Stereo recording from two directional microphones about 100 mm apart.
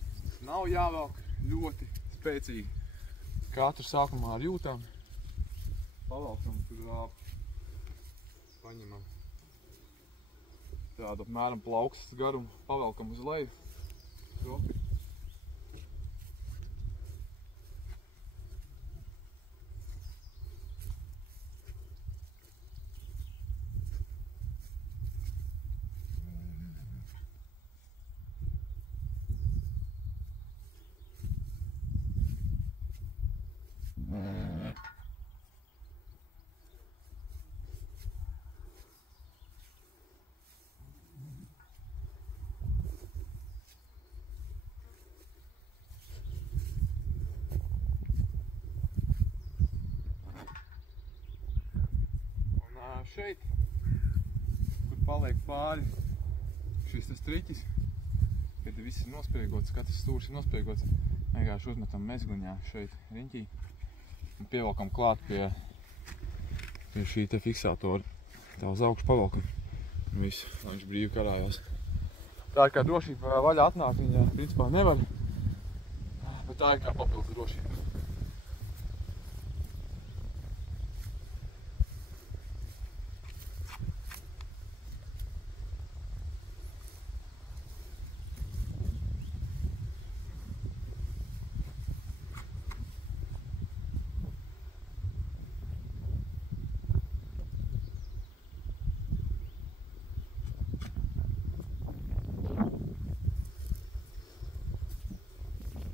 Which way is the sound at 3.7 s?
60° left (ahead or behind).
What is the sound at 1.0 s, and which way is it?
Speech, 30° left (ahead or behind).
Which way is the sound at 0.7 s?
15° left (ahead or behind).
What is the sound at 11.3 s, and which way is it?
Speech, 55° left (ahead or behind).